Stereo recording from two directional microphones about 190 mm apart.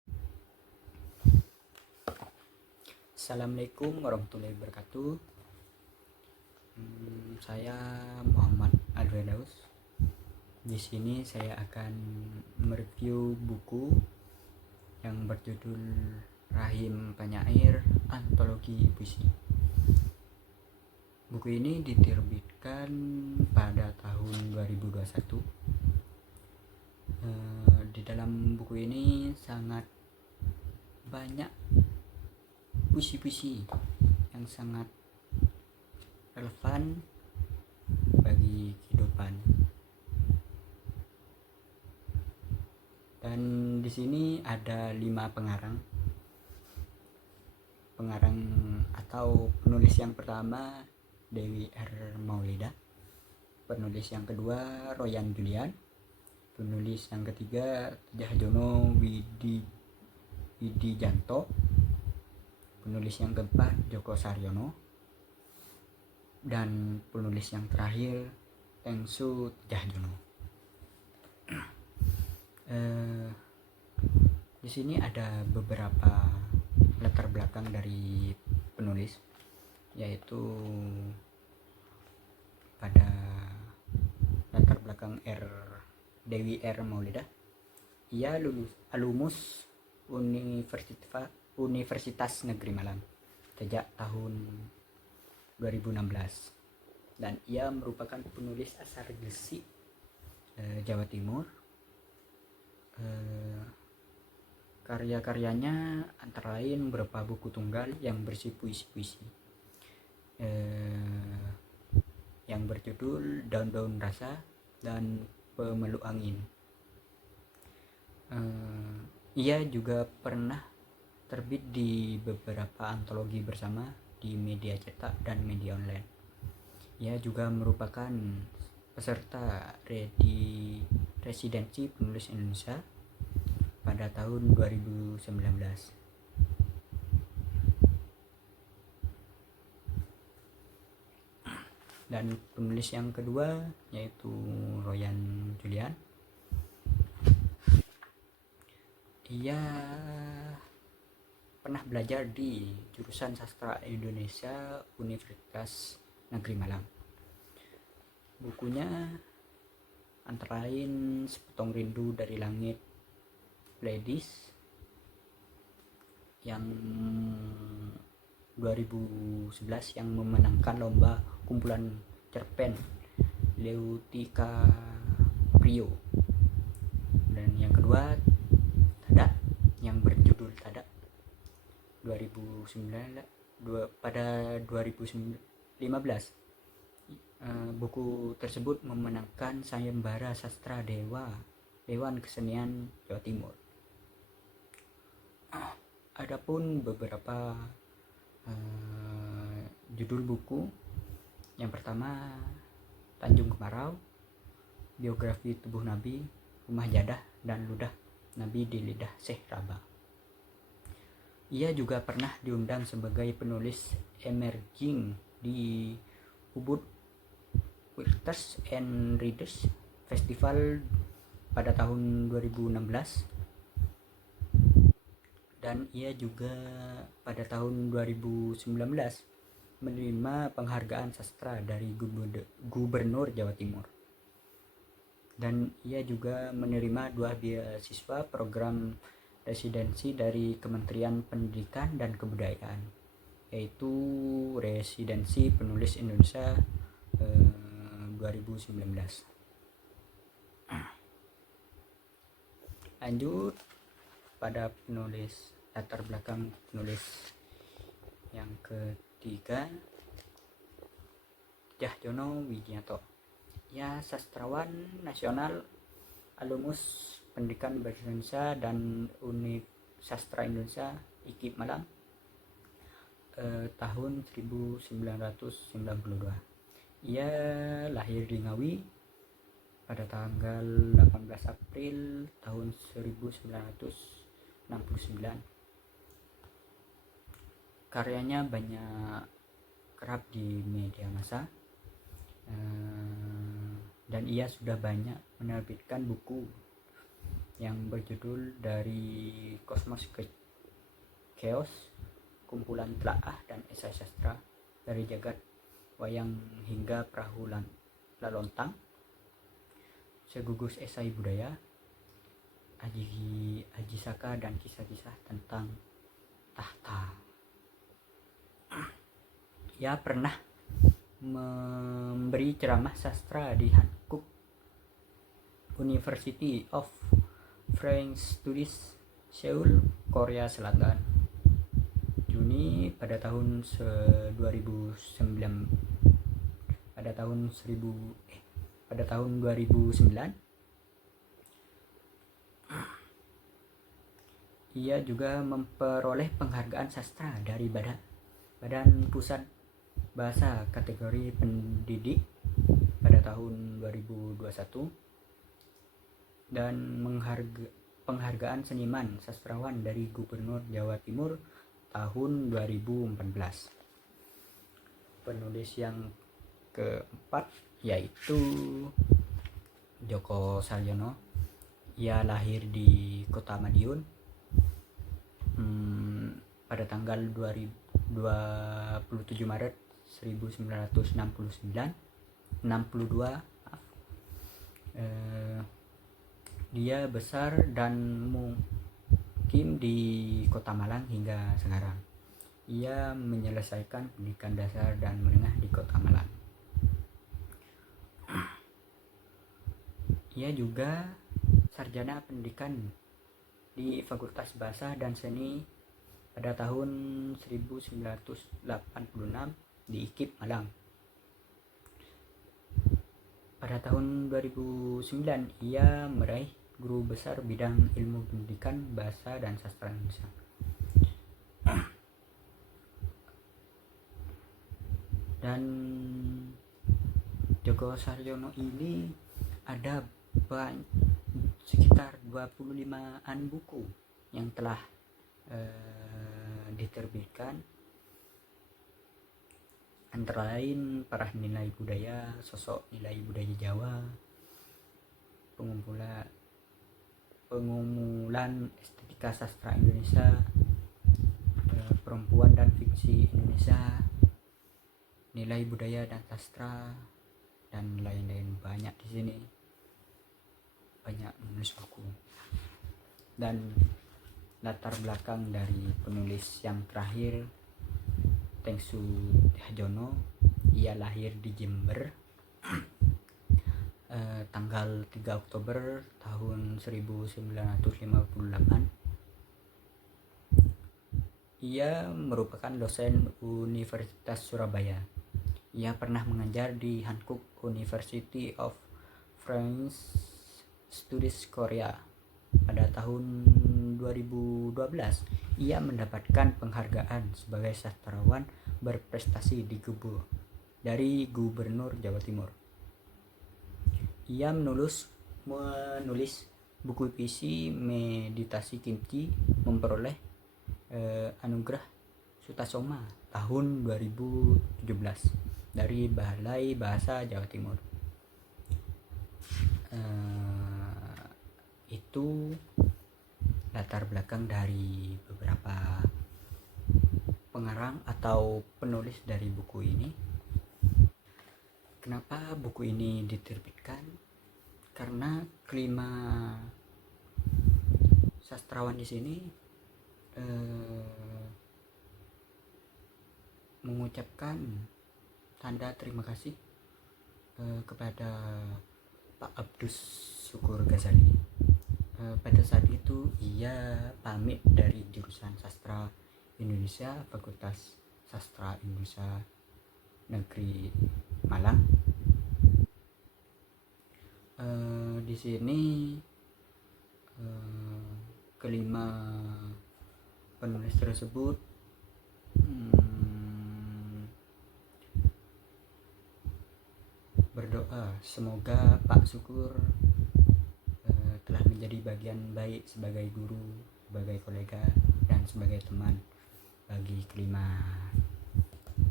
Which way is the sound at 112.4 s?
Centre (ahead or behind).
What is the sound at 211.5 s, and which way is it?
Speech, centre (ahead or behind).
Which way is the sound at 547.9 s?
Centre (ahead or behind).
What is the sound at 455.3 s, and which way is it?
Speech, centre (ahead or behind).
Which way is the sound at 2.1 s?
25° right (ahead or behind).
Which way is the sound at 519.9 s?
Centre (ahead or behind).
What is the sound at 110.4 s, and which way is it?
Speech, centre (ahead or behind).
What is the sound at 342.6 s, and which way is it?
Throat clearing, 5° right (ahead or behind).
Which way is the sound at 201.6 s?
5° left (ahead or behind).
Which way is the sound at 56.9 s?
5° right (ahead or behind).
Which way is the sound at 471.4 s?
Centre (ahead or behind).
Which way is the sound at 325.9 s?
5° right (ahead or behind).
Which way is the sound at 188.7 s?
5° left (ahead or behind).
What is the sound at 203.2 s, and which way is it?
Speech, 5° left (ahead or behind).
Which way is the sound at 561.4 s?
Centre (ahead or behind).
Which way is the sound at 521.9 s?
Centre (ahead or behind).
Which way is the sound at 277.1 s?
5° right (ahead or behind).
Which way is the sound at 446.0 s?
5° right (ahead or behind).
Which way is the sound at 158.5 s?
Centre (ahead or behind).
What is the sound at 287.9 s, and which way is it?
Speech, 10° right (ahead or behind).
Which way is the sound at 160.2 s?
5° left (ahead or behind).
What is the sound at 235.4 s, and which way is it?
Speech, centre (ahead or behind).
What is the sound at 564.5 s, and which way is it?
Mantra, centre (ahead or behind).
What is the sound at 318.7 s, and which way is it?
Speech, 5° right (ahead or behind).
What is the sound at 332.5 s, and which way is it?
Speech, 5° right (ahead or behind).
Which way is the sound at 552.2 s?
Centre (ahead or behind).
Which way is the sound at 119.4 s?
Centre (ahead or behind).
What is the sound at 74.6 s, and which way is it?
Speech, 5° left (ahead or behind).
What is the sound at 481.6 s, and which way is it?
Speech, centre (ahead or behind).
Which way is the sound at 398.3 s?
10° right (ahead or behind).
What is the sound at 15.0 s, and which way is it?
Speech, 5° right (ahead or behind).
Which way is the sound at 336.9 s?
5° right (ahead or behind).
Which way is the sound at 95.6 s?
5° left (ahead or behind).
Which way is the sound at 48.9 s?
Centre (ahead or behind).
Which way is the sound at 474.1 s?
Centre (ahead or behind).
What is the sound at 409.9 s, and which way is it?
Speech, 5° right (ahead or behind).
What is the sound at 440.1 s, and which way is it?
Speech, 5° right (ahead or behind).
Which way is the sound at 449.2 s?
10° right (ahead or behind).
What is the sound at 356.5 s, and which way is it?
Speech, 10° right (ahead or behind).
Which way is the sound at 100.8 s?
5° left (ahead or behind).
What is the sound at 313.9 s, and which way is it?
Speech, 10° right (ahead or behind).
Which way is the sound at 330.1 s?
5° right (ahead or behind).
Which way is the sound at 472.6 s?
Centre (ahead or behind).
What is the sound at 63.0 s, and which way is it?
Speech, 5° right (ahead or behind).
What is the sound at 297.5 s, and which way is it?
Speech, 10° right (ahead or behind).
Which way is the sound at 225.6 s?
Centre (ahead or behind).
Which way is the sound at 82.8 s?
Centre (ahead or behind).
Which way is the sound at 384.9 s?
5° right (ahead or behind).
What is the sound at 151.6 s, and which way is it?
Speech, centre (ahead or behind).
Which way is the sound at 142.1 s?
5° right (ahead or behind).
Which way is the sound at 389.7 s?
5° right (ahead or behind).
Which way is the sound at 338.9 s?
5° right (ahead or behind).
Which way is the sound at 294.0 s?
5° right (ahead or behind).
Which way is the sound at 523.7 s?
Centre (ahead or behind).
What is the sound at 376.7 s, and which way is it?
Speech, 5° right (ahead or behind).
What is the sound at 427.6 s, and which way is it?
Speech, 10° right (ahead or behind).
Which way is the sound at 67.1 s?
5° right (ahead or behind).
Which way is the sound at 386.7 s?
5° right (ahead or behind).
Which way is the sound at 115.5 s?
Centre (ahead or behind).